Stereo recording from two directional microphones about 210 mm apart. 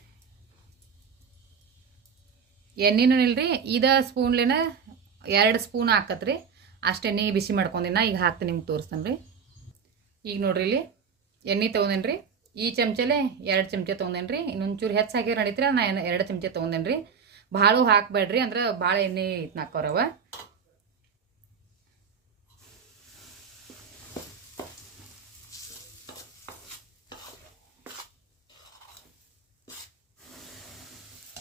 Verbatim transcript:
ಎಣ್ಣೆನೂ ಇಲ್ರಿ, ಇದು ಸ್ಪೂನ್ಲೇನ ಎರಡು ಸ್ಪೂನ್ ಹಾಕತ್ರಿ. ಅಷ್ಟು ಎಣ್ಣೆ ಬಿಸಿ ಮಾಡ್ಕೊಂಡಿನ ಈಗ ಹಾಕ್ತೀನಿ, ನಿಮ್ಗೆ ತೋರಿಸ್ತಾನೆ ರೀ. ಈಗ ನೋಡ್ರಿ ಇಲ್ಲಿ ಎಣ್ಣೆ ತೊಗೊಂಡೇನಿ ರೀ. ಈ ಚಮಚಲೆ ಎರಡು ಚಮಚ ತೊಗೊಂಡೇನಿ ರೀ. ಇನ್ನೊಂಚೂರು ಹೆಚ್ಚು ಹಾಕಿ ನಡೀತೀರ, ನಾನು ಎರಡು ಚಮಚ ತೊಗೊಂಡೇನಿ ರೀ. ಭಾಳ ಹಾಕಬೇಡ್ರಿ, ಅಂದ್ರೆ ಭಾಳ ಎಣ್ಣೆ ನಾಕೋರವ.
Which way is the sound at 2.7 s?
50° right (ahead or behind).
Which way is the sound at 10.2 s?
50° right (ahead or behind).